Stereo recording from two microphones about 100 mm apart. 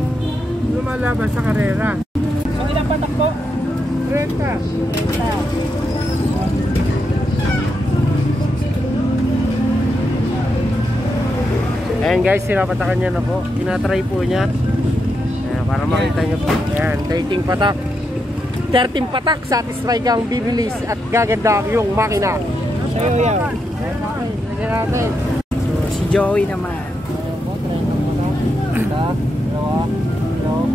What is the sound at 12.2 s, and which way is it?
Speech, 15° right (ahead or behind).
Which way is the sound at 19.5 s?
35° right (ahead or behind).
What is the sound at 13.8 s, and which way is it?
Speech, 5° right (ahead or behind).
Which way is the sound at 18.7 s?
55° right (ahead or behind).